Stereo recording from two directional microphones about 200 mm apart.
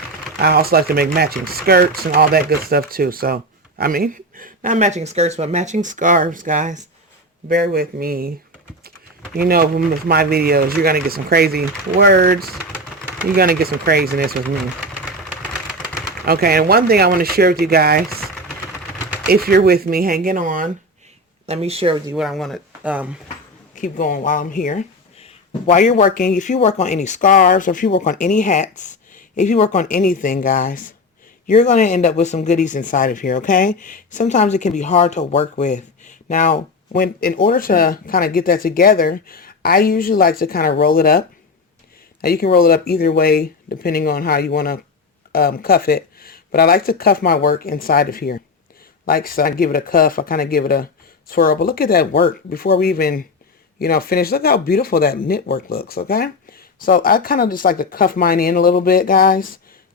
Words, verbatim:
I also like to make matching skirts and all that good stuff too. So, I mean, not matching skirts, but matching scarves, guys. Bear with me. You know, with my videos, you're going to get some crazy words. You're going to get some craziness with me. Okay, and one thing I want to share with you guys, if you're with me, hanging on, let me share with you what I'm going to um, keep going while I'm here. While you're working, if you work on any scarves, or if you work on any hats, if you work on anything, guys, you're going to end up with some goodies inside of here, okay? Sometimes it can be hard to work with. Now, when in order to kind of get that together, I usually like to kind of roll it up. Now, you can roll it up either way, depending on how you want to um, cuff it. But I like to cuff my work inside of here. Like, so I give it a cuff. I kind of give it a swirl. But look at that work before we even, you know, finish. Look how beautiful that knit work looks, okay? So I kind of just like to cuff mine in a little bit, guys.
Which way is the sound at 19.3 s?
50° right (ahead or behind).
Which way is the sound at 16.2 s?
50° right (ahead or behind).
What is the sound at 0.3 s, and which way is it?
Speech, 50° right (ahead or behind).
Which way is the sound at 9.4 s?
50° right (ahead or behind).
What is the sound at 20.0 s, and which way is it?
Speech, 45° right (ahead or behind).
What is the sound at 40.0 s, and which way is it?
Speech, 45° left (ahead or behind).